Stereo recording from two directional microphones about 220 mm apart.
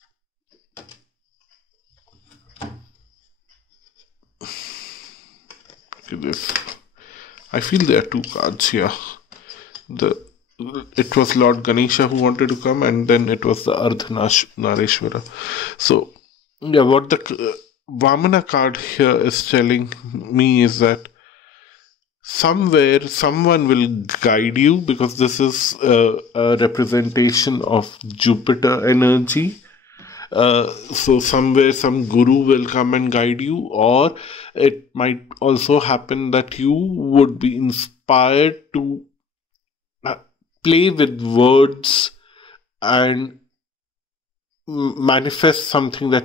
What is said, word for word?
This, I feel there are two cards here. The it was Lord Ganesha who wanted to come, and then it was the Ardhanarishwara. So yeah, what the uh, Vamana card here is telling me is that somewhere someone will guide you, because this is uh, a representation of Jupiter energy. Uh, so somewhere some guru will come and guide you, or it might also happen that you would be inspired to uh, play with words and manifest something that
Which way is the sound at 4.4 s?
40° left (ahead or behind).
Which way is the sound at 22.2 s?
40° left (ahead or behind).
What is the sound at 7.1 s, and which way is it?
Speech, 40° left (ahead or behind).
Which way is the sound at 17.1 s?
40° left (ahead or behind).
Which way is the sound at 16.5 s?
20° left (ahead or behind).